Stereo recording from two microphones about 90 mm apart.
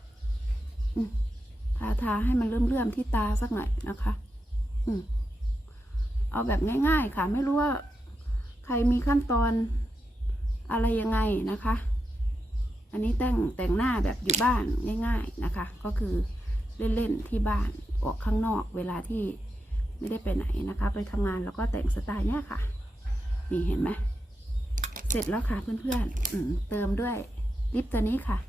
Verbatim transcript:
ทาทาให้มันเลื่อมๆที่ตาสักหน่อยนะคะอืมเอาแบบง่ายๆค่ะไม่รู้ว่าใครมีขั้นตอนอะไรยังไงนะคะอันนี้แต่งแต่งหน้าแบบอยู่บ้านง่ายๆนะคะก็คือเล่นๆที่บ้านออกข้างนอกเวลาที่ไม่ได้ไปไหนนะคะไปทำงานแล้วก็แต่งสไตล์เนี้ยค่ะนี่เห็นไหมเสร็จแล้วค่ะเพื่อนๆเติมด้วยลิปตัวนี้ค่ะ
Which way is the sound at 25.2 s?
15° left (ahead or behind).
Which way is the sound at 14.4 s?
15° left (ahead or behind).